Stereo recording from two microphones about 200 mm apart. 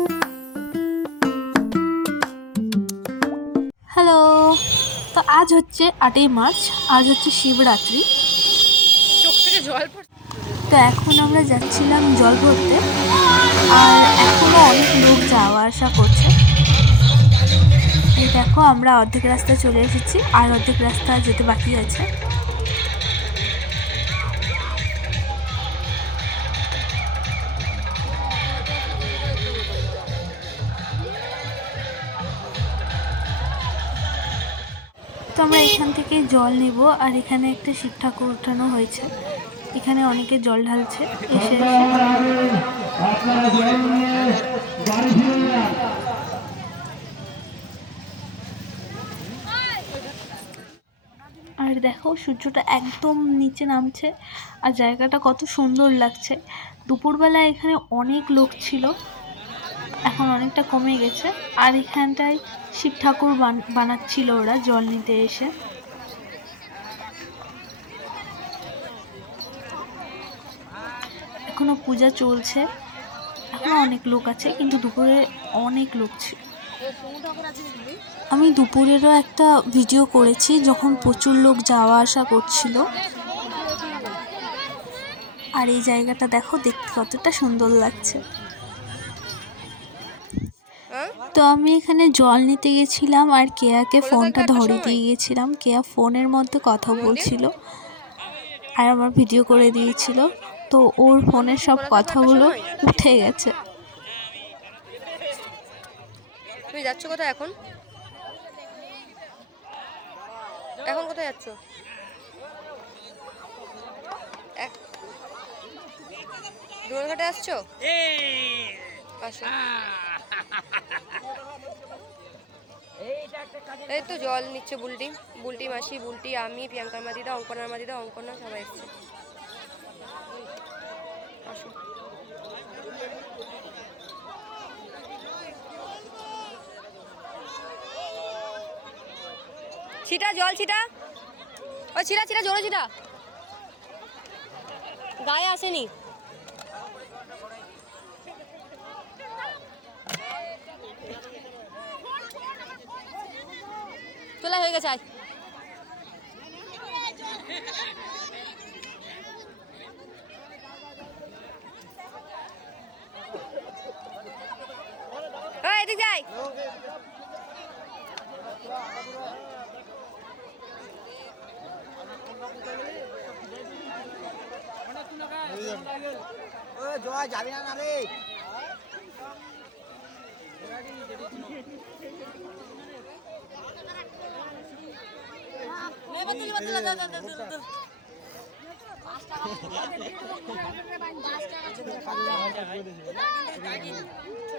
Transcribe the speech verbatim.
Hello, তো আজ হচ্ছে আটই মার্চ, আজ হচ্ছে শিবরাত্রি। চোখ থেকে জল পড়ছে। তো এখন আমরা যাচ্ছিলাম জল ভরতে, আর এখনও অনেক লোক যাওয়া আসা করছে। এই দেখো, আমরা অর্ধেক রাস্তায় চলে এসেছি, আর অর্ধেক রাস্তা যেতে বাকি আছে। তো আমরা এখান থেকে জল নেব, আর এখানে একটা শিব ঠাকুর উঠানো হয়েছে। এখানে অনেকে জল ঢালছে এসে আর দেখো সূর্যটা একদম নিচে নামছে, আর জায়গাটা কত সুন্দর লাগছে। দুপুরবেলা এখানে অনেক লোক ছিল, এখন অনেকটা কমে গেছে। আর এখানটায় শিব ঠাকুর বানাচ্ছিল ওরা জল নিতে এসে। এখনো পূজা চলছে, এখনো অনেক লোক আছে, কিন্তু দুপুরে অনেক লোক ছিল। আমি দুপুরেরও একটা ভিডিও করেছি যখন প্রচুর লোক যাওয়া আসা করছিল। আর এই জায়গাটা দেখো, দেখতে কতটা সুন্দর লাগছে। তো আমি এখানে জল নিতে গেছিলাম, আর কেয়াকে ফোনটা ধরে দিয়ে গেছিলাম। কেয়া ফোনের মধ্যে কথা বলছিল আর আমার ভিডিও করে দিয়েছিল, তো ওর ফোনের সব কথাগুলো উঠে গেছে। তুমি যাচ্ছ কোথায় এখন? এখন কোথায় যাচ্ছ? ডোরঘাটে আসছো? এই তো জল নিচ্ছে বুলটি, বুলটি মাসি, বুলটি, আমি, প্রিয়াঙ্কার মাদিদা, অঙ্কনার মাদিদা, অঙ্কনা সবাই এসছে। আসো। ছিটা জল ছিটা, ওই ছিটা ছিটা জোরে ছিটা, গায়ে আসেনি। চলে হয়ে গেছে। এদিক যাই। যাবি না রে,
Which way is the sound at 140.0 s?
10° left (ahead or behind).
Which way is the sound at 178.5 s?
60° left (ahead or behind).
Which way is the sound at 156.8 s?
25° right (ahead or behind).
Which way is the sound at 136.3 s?
Centre (ahead or behind).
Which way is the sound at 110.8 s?
Centre (ahead or behind).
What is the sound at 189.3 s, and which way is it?
Speech, 40° right (ahead or behind).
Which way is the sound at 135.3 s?
45° right (ahead or behind).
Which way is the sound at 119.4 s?
55° left (ahead or behind).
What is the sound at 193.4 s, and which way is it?
Speech, 55° left (ahead or behind).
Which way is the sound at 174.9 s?
50° right (ahead or behind).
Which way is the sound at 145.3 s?
30° left (ahead or behind).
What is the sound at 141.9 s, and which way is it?
Speech, 15° left (ahead or behind).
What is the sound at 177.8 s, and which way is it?
Speech, 40° left (ahead or behind).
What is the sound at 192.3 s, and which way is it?
Speech, 35° right (ahead or behind).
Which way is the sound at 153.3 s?
35° left (ahead or behind).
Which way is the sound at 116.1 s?
30° left (ahead or behind).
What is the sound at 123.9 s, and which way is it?
A woman's voice, 5° left (ahead or behind).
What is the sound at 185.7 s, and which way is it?
Speech, 20° left (ahead or behind).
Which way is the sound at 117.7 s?
60° left (ahead or behind).